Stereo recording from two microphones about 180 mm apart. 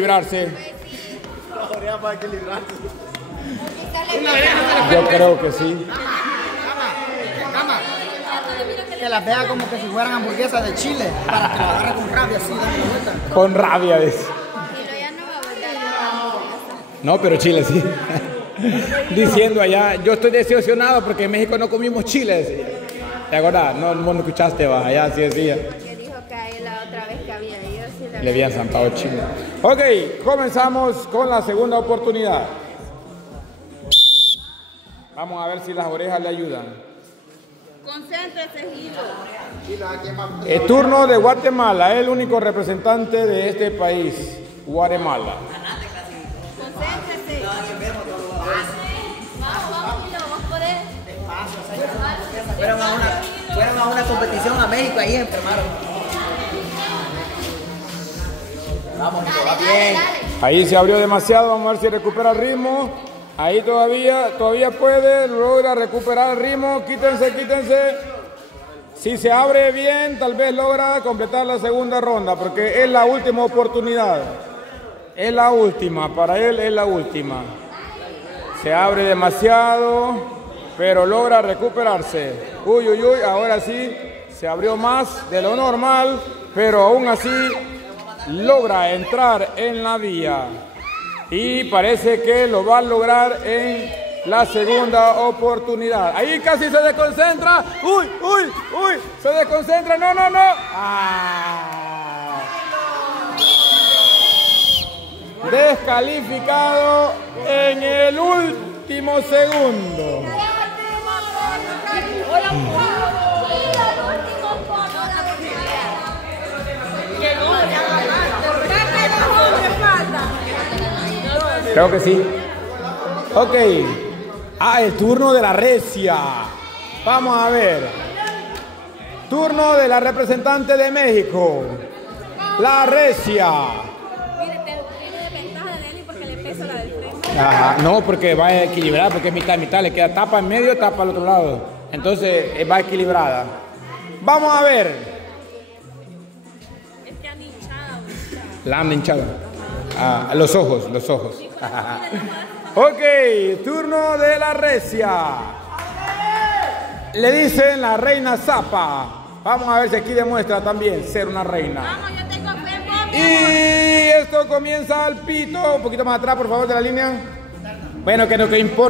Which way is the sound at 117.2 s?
90° left.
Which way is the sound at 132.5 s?
25° left (ahead or behind).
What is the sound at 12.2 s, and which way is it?
Speech, 70° right (ahead or behind).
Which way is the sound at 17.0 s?
40° left (ahead or behind).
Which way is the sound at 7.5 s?
70° right (ahead or behind).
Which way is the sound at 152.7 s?
5° left (ahead or behind).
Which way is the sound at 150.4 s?
45° left (ahead or behind).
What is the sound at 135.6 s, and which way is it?
Music, 15° left (ahead or behind).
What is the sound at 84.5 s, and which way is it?
A man's voice, 15° left (ahead or behind).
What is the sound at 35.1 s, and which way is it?
A man's voice, 20° left (ahead or behind).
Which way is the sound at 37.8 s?
90° left.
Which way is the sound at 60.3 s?
20° left (ahead or behind).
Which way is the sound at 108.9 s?
30° left (ahead or behind).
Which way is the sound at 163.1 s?
20° left (ahead or behind).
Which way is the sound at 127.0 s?
20° left (ahead or behind).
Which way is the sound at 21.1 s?
40° left (ahead or behind).